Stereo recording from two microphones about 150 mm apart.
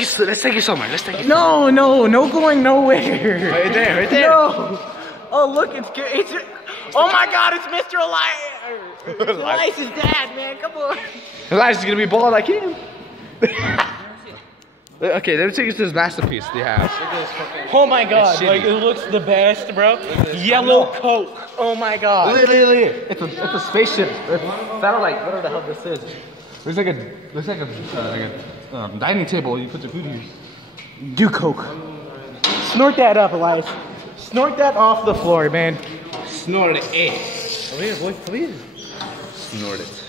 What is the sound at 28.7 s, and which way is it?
Speech, 30° right (ahead or behind).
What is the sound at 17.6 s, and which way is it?
Speech, 55° right (ahead or behind).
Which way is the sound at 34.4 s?
10° right (ahead or behind).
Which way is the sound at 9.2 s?
35° right (ahead or behind).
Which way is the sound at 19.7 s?
75° right (ahead or behind).